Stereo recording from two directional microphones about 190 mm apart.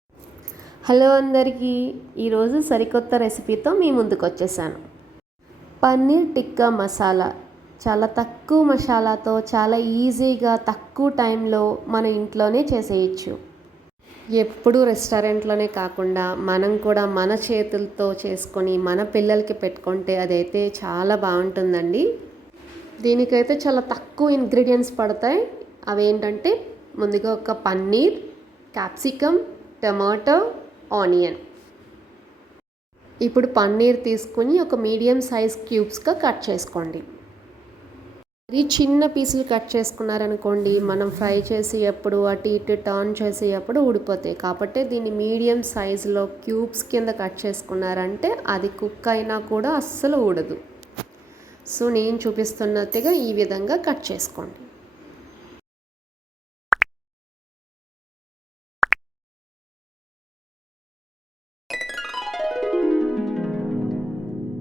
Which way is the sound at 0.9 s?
20° right (ahead or behind).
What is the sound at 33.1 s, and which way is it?
A woman's voice, 20° right (ahead or behind).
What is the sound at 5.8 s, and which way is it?
A woman's voice, 15° right (ahead or behind).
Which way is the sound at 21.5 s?
10° right (ahead or behind).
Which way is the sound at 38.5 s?
25° right (ahead or behind).